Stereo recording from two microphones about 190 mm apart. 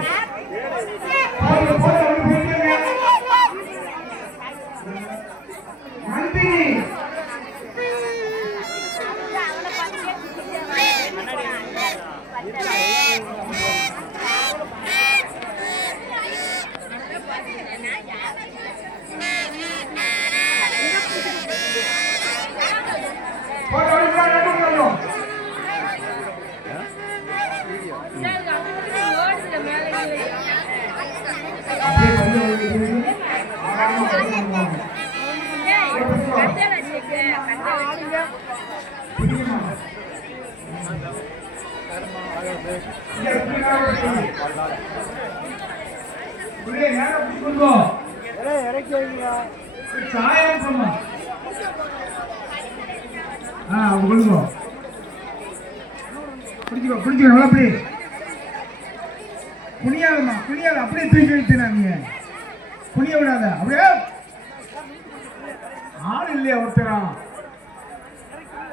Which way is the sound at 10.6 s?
60° right (ahead or behind).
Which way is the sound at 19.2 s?
5° left (ahead or behind).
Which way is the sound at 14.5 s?
Centre (ahead or behind).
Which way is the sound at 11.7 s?
60° right (ahead or behind).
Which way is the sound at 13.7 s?
45° right (ahead or behind).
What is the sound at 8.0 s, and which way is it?
Baby cry, 60° right (ahead or behind).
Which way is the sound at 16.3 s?
15° left (ahead or behind).